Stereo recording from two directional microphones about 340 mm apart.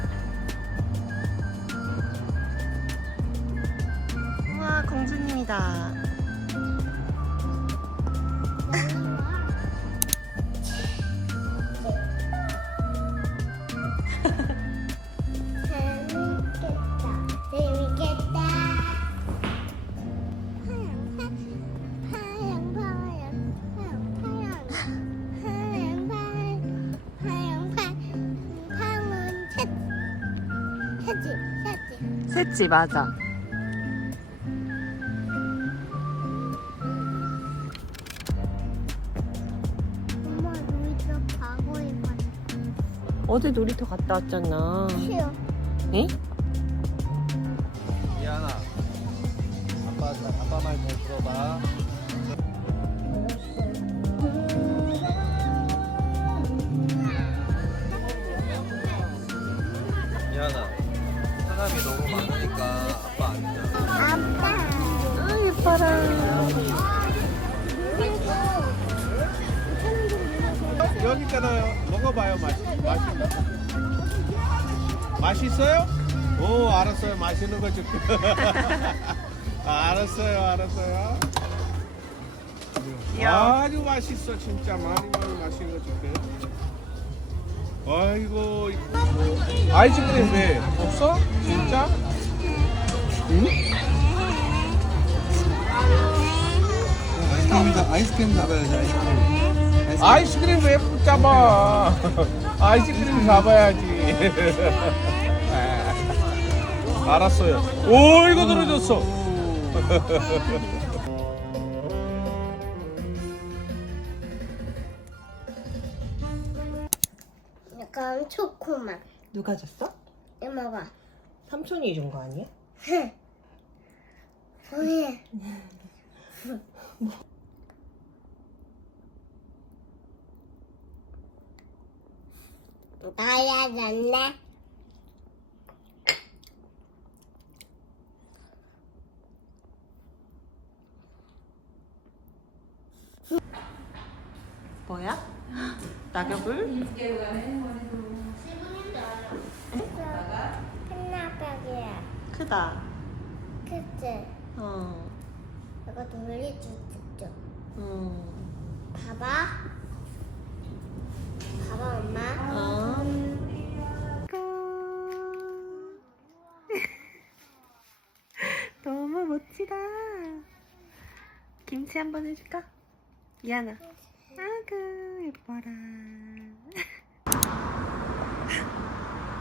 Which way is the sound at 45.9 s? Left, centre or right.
Centre.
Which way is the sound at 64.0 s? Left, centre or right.
Centre.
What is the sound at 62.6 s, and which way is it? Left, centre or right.
Music, centre.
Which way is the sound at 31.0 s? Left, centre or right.
Centre.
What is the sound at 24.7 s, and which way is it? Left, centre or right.
Music, centre.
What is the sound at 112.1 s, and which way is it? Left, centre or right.
Music, right.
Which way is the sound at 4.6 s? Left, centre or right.
Centre.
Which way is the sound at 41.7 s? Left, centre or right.
Centre.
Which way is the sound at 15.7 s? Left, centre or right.
Centre.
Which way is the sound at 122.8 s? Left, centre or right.
Centre.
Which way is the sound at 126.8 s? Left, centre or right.
Centre.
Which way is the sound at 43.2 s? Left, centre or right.
Centre.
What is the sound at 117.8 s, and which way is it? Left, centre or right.
A woman's voice, centre.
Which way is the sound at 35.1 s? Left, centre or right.
Centre.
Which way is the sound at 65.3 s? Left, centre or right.
Centre.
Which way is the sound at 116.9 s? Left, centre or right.
Centre.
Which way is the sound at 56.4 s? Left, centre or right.
Centre.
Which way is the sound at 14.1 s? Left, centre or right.
Centre.